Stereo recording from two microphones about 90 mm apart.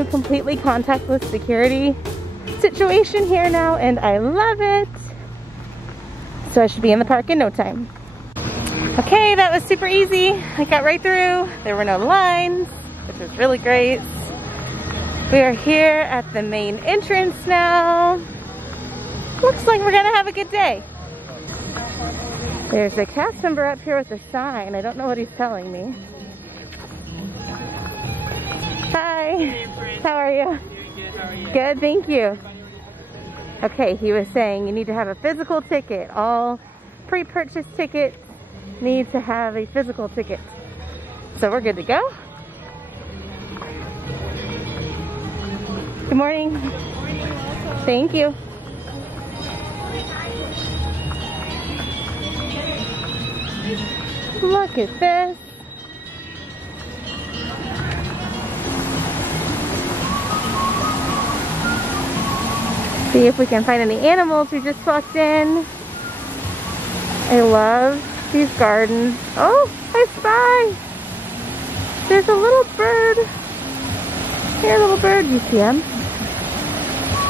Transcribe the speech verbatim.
Completely contactless security situation here now, and I love it. So I should be in the park in no time. Okay, that was super easy. I got right through. There were no lines, which was really great. We are here at the main entrance now. Looks like we're gonna have a good day. There's a cast member up here with a sign. I don't know what he's telling me. Hi. Hey, how are you? Good, how are you? Good, thank you. Okay, he was saying you need to have a physical ticket. All pre-purchase tickets need to have a physical ticket. So we're good to go. Good morning. Good morning. Thank you. Look at this. See if we can find any animals. We just walked in. I love these gardens. Oh, I spy. There's a little bird. Here, little bird. You see him?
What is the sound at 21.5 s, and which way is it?
Vehicle, 20° right (ahead or behind).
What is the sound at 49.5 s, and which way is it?
Music, 20° left (ahead or behind).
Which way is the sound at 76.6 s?
20° right (ahead or behind).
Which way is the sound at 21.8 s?
20° right (ahead or behind).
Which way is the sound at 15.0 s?
20° left (ahead or behind).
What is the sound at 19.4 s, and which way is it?
Speech, 20° left (ahead or behind).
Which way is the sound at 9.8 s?
15° left (ahead or behind).